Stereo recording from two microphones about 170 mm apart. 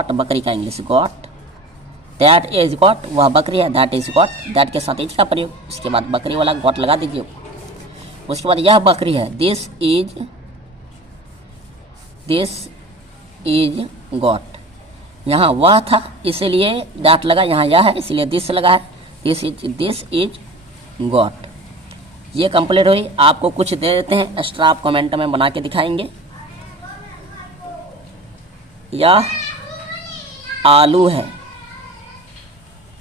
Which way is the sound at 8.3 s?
35° right (ahead or behind).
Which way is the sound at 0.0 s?
35° right (ahead or behind).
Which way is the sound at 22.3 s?
35° right (ahead or behind).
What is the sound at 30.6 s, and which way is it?
Speech, 35° right (ahead or behind).